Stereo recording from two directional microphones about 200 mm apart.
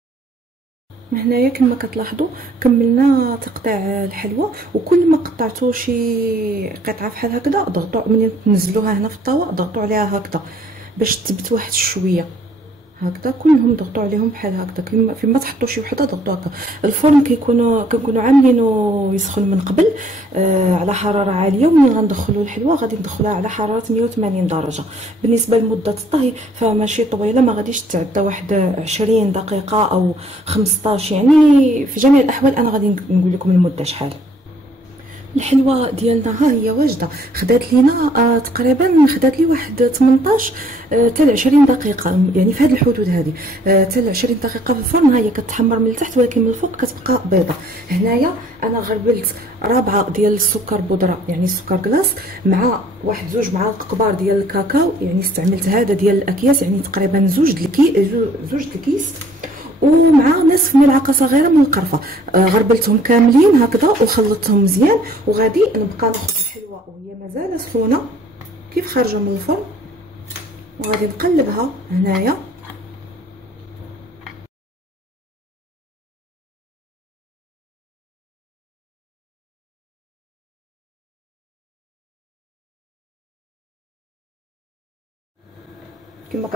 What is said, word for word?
هنايا كما كتلاحظوا كملنا تقطيع الحلوى، وكل ما قطعتوا شي قطعه بحال هكذا ضغطوا ملي تنزلوها هنا في الطاوه ضغطوا عليها هكذا باش تثبت واحد شويه هكذا، كلهم ضغطوا عليهم بحال هكذا. كما فيما تحطوا شي وحده ضغطوا هكا. الفرن كيكونوا كنكونوا عاملينه يسخن من قبل آه على حراره عاليه، وملي غندخلوا الحلوى غادي ندخلوها على حراره مية وثمانين درجه. بالنسبه لمده الطهي فماشي طويله، ما غاديش تتعدى واحد عشرين دقيقه او خمسطاش، يعني في جميع الاحوال انا غادي نقول لكم المده شحال. الحلوى ديالنا ها هي واجده، خدات لينا آه تقريبا خدات لي واحد ثمنطاش حتى آه عشرين دقيقه، يعني في هذه الحدود هذه حتى آه عشرين دقيقه في الفرن. ها هي كتحمر من التحت ولكن من الفوق كتبقى بيضه. هنايا انا غربلت رابعه ديال السكر بودره يعني السكر كلاص مع واحد زوج معالق كبار ديال الكاكاو، يعني استعملت هذا ديال الاكياس يعني تقريبا زوج د الكي زوج د الكيس، ومع نصف ملعقه صغيره من القرفه. آه غربلتهم كاملين هكذا وخلطتهم مزيان، وغادي نبقى ناخذ الحلوى وهي مازال سخونه كيف خارجه من الفرن، وغادي نقلبها هنايا. كما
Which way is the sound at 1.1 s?
50° right (ahead or behind).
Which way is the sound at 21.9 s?
40° right (ahead or behind).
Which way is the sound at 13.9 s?
45° right (ahead or behind).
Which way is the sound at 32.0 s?
40° right (ahead or behind).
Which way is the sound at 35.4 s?
30° right (ahead or behind).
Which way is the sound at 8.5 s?
50° right (ahead or behind).